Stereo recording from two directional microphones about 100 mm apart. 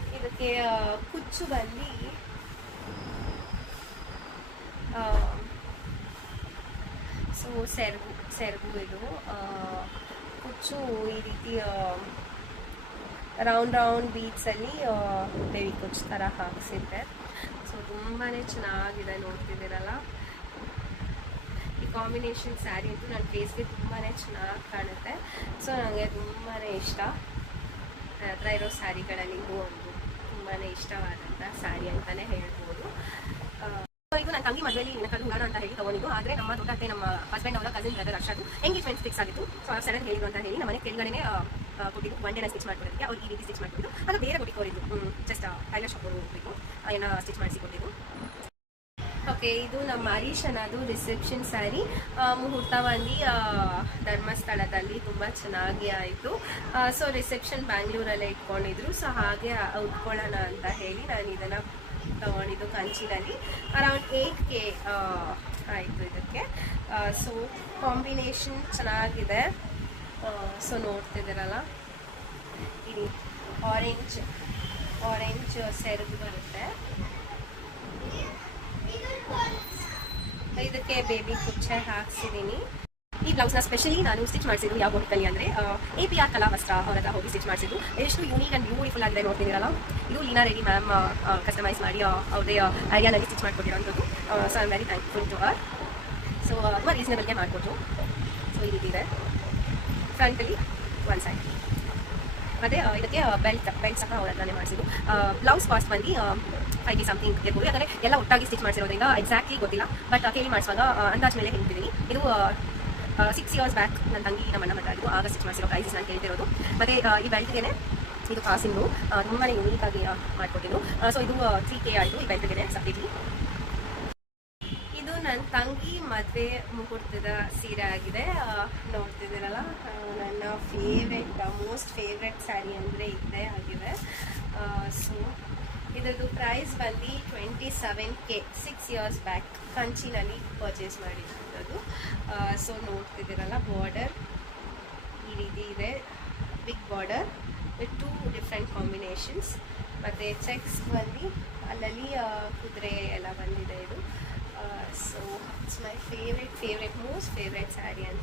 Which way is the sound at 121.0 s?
20° right (ahead or behind).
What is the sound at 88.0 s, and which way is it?
Speech, 15° right (ahead or behind).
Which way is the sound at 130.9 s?
25° right (ahead or behind).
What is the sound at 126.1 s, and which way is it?
Speech, 15° right (ahead or behind).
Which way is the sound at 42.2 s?
20° right (ahead or behind).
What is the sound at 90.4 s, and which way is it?
Speech, 20° right (ahead or behind).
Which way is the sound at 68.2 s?
20° right (ahead or behind).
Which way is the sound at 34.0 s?
20° right (ahead or behind).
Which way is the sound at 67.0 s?
15° right (ahead or behind).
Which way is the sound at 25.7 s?
15° right (ahead or behind).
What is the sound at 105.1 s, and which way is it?
Speech, 15° right (ahead or behind).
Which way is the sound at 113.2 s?
15° right (ahead or behind).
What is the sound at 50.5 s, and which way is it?
A woman's voice, 20° right (ahead or behind).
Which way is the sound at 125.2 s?
15° right (ahead or behind).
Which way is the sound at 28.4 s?
10° right (ahead or behind).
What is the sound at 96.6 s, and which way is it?
Speech, 20° right (ahead or behind).